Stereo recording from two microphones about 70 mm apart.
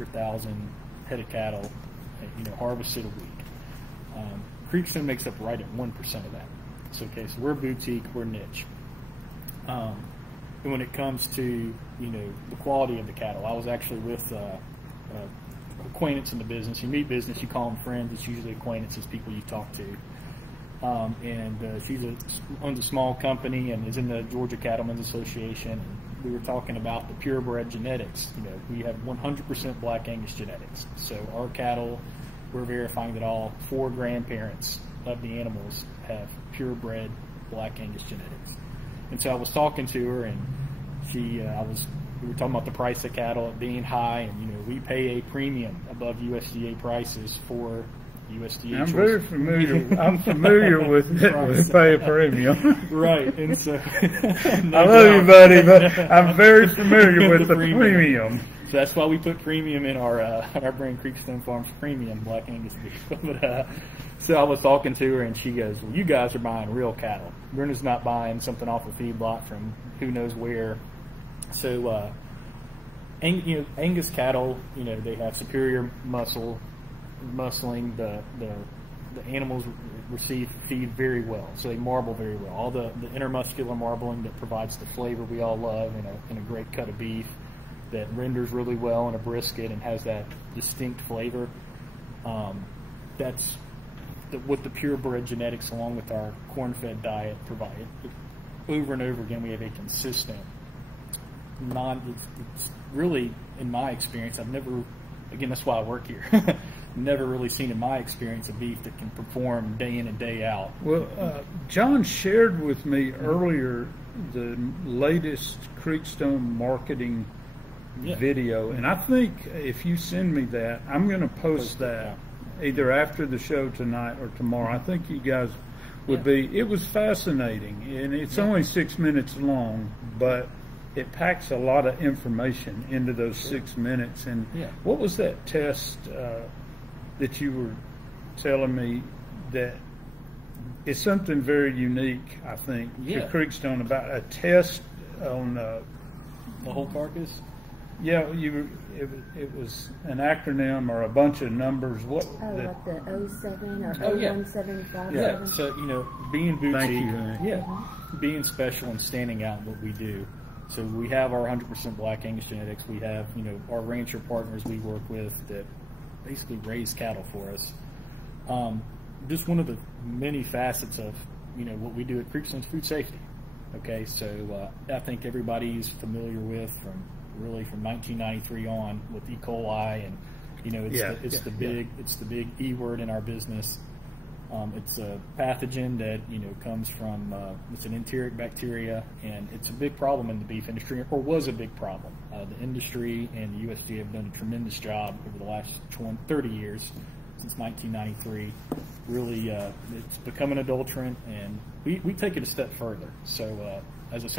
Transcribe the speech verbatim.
thousand head of cattle, you know, harvested a week. Um, Creekstone makes up right at one percent of that. So, okay, so we're boutique, we're niche. Um, and when it comes to, you know, the quality of the cattle, I was actually with uh, uh, acquaintance in the business. You meet business, you call them friends. It's usually acquaintances, people you talk to. Um, and uh, she's a, owns a small company and is in the Georgia Cattlemen's Association. And we were talking about the purebred genetics. You know, we have one hundred percent Black Angus genetics. So our cattle, we're verifying that all four grandparents of the animals have purebred Black Angus genetics. And so I was talking to her, and she, uh, I was, we were talking about the price of cattle being high, and you know, we pay a premium above U S D A prices for U S D A. I'm choice. very familiar. I'm familiar with it. We pay a premium. Right, and so no I love you, buddy, but I'm very familiar with the, the premium. premium. So that's why we put premium in our uh, our brand, Creekstone Farms Premium Black Angus beef. But uh, so I was talking to her, and she goes, "Well, you guys are buying real cattle. We're just not buying something off a feedlot from who knows where." So, uh, Ang you know, Angus cattle, you know, they have superior muscle. muscling, the, the the animals receive feed very well, so they marble very well. All the, the intermuscular marbling that provides the flavor we all love in a, in a great cut of beef that renders really well in a brisket and has that distinct flavor. Um, that's the, what the purebred genetics along with our corn-fed diet provide. Over and over again, we have a consistent, non, it's, it's really, in my experience, I've never, again, that's why I work here. Never really seen in my experience a beef that can perform day in and day out. Well, uh, John shared with me earlier the latest Creekstone marketing yeah. video, and I think if you send me that, I'm going to post, post that yeah. either after the show tonight or tomorrow. Mm-hmm. I think you guys would yeah. be. It was fascinating, and it's yeah. only six minutes long, but it packs a lot of information into those sure. six minutes. And yeah. what was that test uh, that you were telling me that is something very unique, I think, yeah. to Creekstone, about a test on uh, the whole carcass? Yeah, you. It, it was an acronym or a bunch of numbers. What? Oh, the, like the oh seven or oh one seven five. Yeah. So you know, being boutique, Thank you, yeah, mm-hmm. being special and standing out in what we do. So we have our one hundred percent Black Angus genetics. We have, you know, our rancher partners we work with that basically raise cattle for us. Um, just one of the many facets of, you know, what we do at Creekstone's food safety. Okay, so uh, I think everybody's familiar with from really from nineteen ninety-three on with E. coli, and you know, it's yeah, the, it's yeah, the big yeah. it's the big E word in our business. Um, it's a pathogen that, you know, comes from, uh, it's an enteric bacteria, and it's a big problem in the beef industry, or was a big problem. Uh, the industry and the U S D A have done a tremendous job over the last twenty, thirty years, since nineteen ninety-three. Really, uh, it's become an adulterant, and we, we take it a step further. So, uh, as I said,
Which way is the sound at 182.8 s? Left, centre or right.
Centre.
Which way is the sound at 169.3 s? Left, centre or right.
Right.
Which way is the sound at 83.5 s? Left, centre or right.
Centre.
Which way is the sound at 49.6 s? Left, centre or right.
Right.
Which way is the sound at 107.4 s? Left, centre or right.
Right.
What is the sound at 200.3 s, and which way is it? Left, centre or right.
Speech, right.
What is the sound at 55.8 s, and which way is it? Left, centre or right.
Speech, centre.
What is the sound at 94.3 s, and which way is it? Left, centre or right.
Speech, right.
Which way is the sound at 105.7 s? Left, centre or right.
Centre.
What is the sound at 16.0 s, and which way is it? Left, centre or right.
Speech, right.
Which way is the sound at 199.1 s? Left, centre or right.
Right.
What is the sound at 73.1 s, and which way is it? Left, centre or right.
Speech, right.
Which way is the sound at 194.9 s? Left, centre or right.
Centre.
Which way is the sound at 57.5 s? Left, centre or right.
Centre.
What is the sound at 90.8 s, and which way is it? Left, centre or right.
Speech, right.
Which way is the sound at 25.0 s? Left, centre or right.
Right.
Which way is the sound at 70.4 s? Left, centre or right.
Centre.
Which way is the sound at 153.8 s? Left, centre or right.
Right.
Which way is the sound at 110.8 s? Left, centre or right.
Centre.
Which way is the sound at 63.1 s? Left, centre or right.
Right.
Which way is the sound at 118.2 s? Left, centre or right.
Centre.